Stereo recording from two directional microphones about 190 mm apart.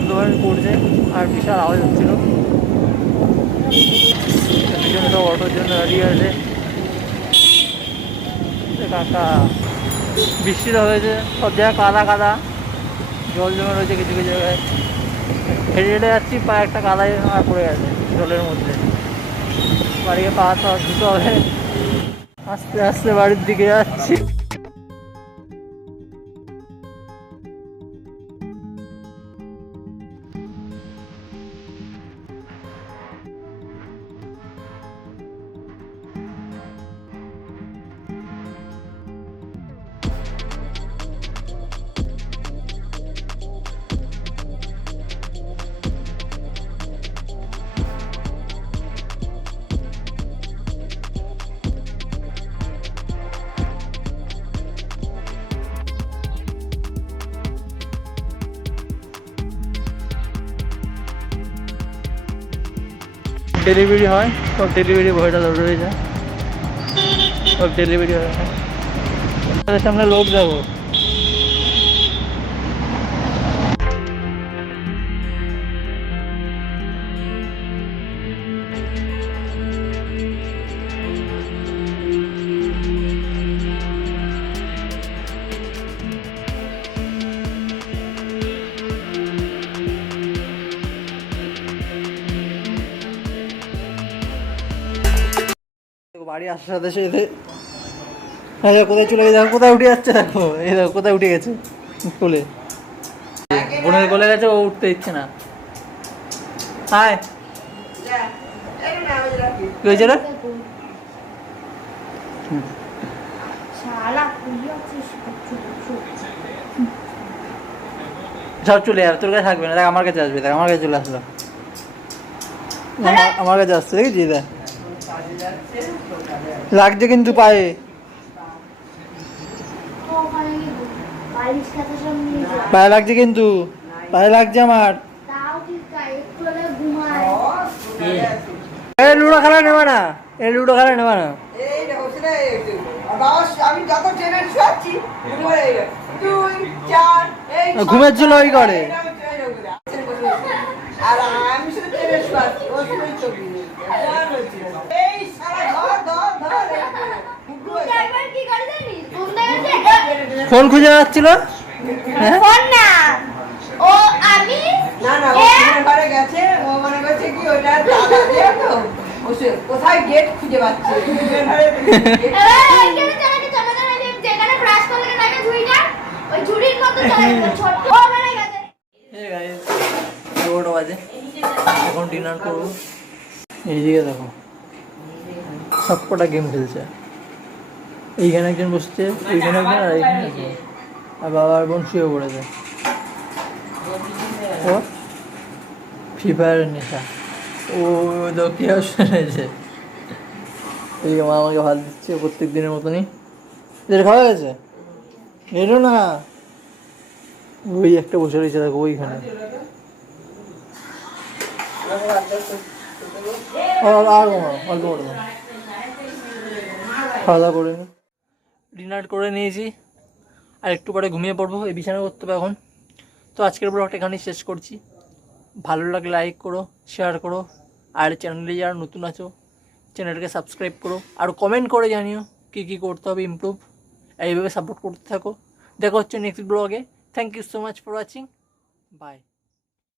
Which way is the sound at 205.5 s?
35° right (ahead or behind).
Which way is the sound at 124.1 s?
30° left (ahead or behind).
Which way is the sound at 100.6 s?
5° left (ahead or behind).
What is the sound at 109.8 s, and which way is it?
Speech, centre (ahead or behind).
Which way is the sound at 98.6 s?
40° left (ahead or behind).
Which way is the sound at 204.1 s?
25° right (ahead or behind).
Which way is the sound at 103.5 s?
5° left (ahead or behind).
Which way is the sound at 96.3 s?
10° left (ahead or behind).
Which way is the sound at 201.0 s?
20° right (ahead or behind).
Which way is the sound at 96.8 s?
25° left (ahead or behind).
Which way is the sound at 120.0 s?
5° left (ahead or behind).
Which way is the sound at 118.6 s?
5° left (ahead or behind).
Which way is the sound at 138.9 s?
10° left (ahead or behind).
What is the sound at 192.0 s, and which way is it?
Speech, 5° right (ahead or behind).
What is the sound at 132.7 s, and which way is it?
A man's voice, 20° left (ahead or behind).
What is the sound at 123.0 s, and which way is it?
A man's voice, 10° left (ahead or behind).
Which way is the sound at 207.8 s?
10° right (ahead or behind).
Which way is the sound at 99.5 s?
10° left (ahead or behind).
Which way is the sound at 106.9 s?
Centre (ahead or behind).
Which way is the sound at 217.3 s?
15° right (ahead or behind).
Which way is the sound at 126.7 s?
15° left (ahead or behind).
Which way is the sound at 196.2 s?
5° right (ahead or behind).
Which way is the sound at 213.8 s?
15° right (ahead or behind).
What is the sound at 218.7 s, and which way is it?
Speech, centre (ahead or behind).